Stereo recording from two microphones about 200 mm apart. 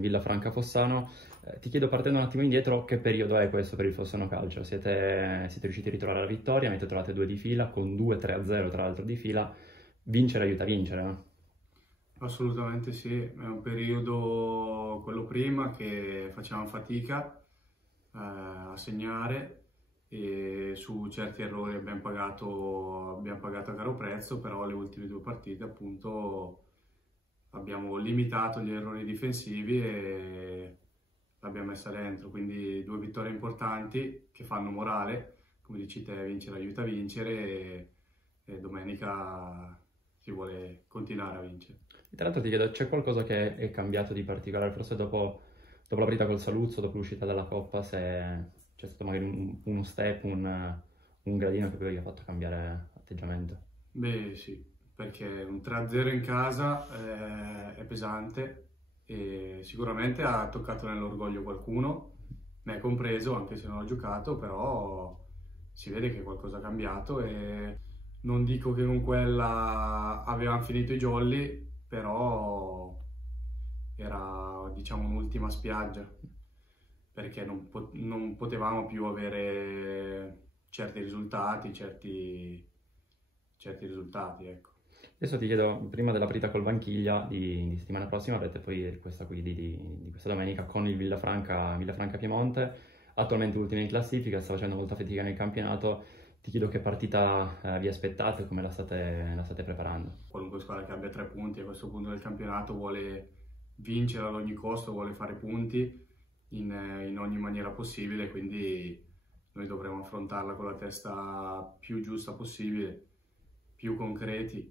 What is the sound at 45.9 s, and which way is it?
Speech, 55° right (ahead or behind).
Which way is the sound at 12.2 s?
10° right (ahead or behind).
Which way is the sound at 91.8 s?
55° right (ahead or behind).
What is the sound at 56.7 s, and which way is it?
Mantra, centre (ahead or behind).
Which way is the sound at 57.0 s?
10° right (ahead or behind).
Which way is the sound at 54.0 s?
10° right (ahead or behind).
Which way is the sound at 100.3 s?
10° right (ahead or behind).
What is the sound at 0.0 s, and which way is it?
Speech, 55° right (ahead or behind).